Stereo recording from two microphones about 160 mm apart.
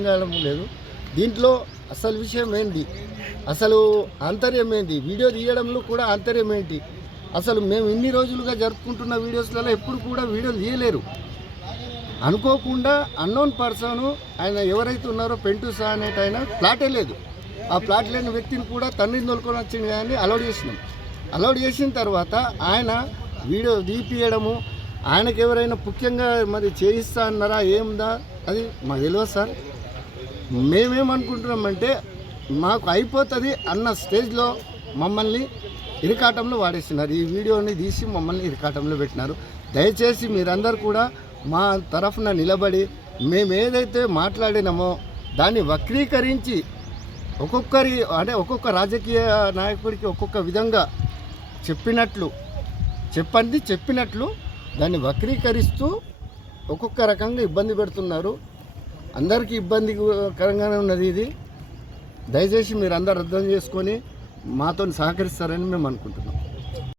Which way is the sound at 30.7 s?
20° left (ahead or behind).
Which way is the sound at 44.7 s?
25° left (ahead or behind).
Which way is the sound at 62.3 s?
25° left (ahead or behind).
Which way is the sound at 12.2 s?
25° left (ahead or behind).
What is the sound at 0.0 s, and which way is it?
A man's voice, 25° left (ahead or behind).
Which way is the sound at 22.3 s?
25° left (ahead or behind).